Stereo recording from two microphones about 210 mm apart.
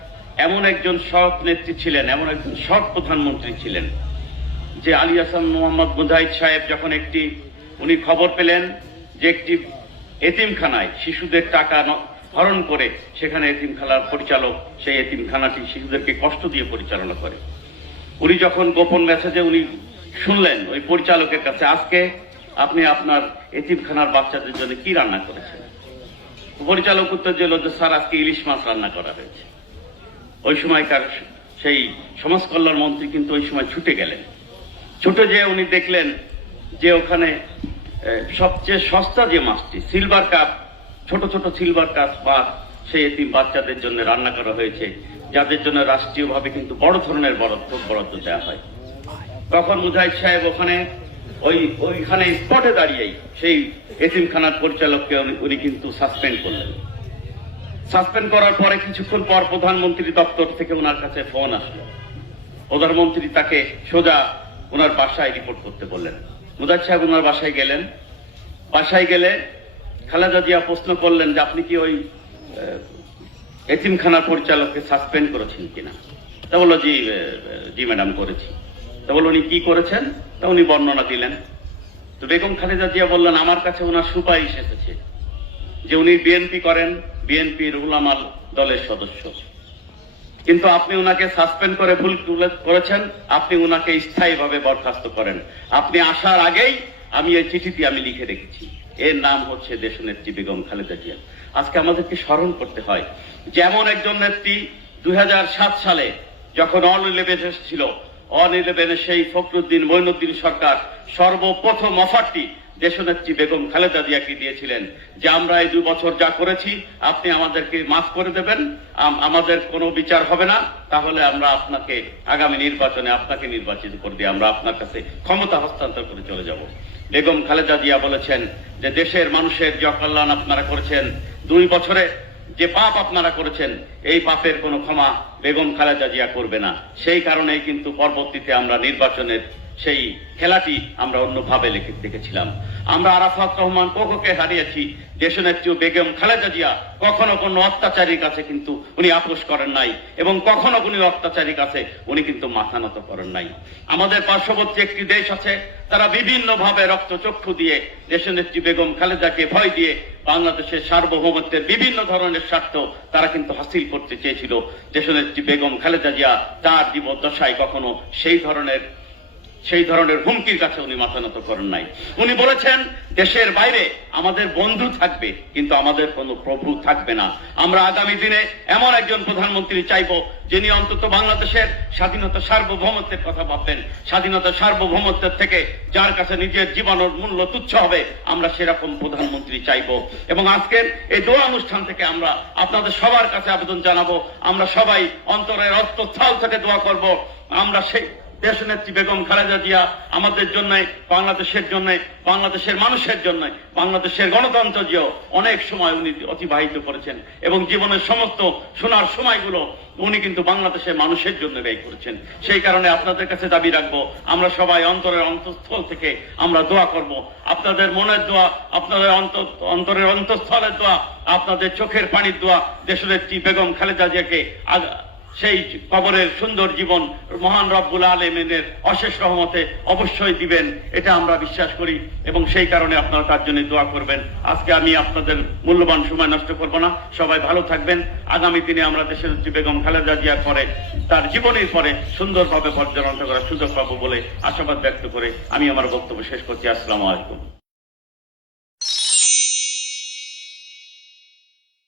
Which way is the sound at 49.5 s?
55° right (ahead or behind).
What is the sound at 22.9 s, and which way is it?
A man's voice, 65° right (ahead or behind).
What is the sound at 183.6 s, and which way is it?
A man's voice, 65° right (ahead or behind).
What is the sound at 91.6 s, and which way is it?
A man's voice, 60° right (ahead or behind).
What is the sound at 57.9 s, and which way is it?
A man's voice, 55° right (ahead or behind).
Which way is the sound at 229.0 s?
70° right (ahead or behind).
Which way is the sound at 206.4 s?
65° right (ahead or behind).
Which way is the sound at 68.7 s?
60° right (ahead or behind).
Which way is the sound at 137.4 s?
65° right (ahead or behind).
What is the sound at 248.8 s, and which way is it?
Ding, centre (ahead or behind).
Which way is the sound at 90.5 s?
65° right (ahead or behind).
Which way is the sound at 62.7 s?
55° right (ahead or behind).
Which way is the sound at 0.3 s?
65° right (ahead or behind).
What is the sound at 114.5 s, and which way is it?
A man's voice, 65° right (ahead or behind).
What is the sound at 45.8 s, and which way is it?
A man's voice, 65° right (ahead or behind).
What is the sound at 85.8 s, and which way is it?
A man's voice, 65° right (ahead or behind).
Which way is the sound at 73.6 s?
60° right (ahead or behind).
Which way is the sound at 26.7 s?
65° right (ahead or behind).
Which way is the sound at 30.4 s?
60° right (ahead or behind).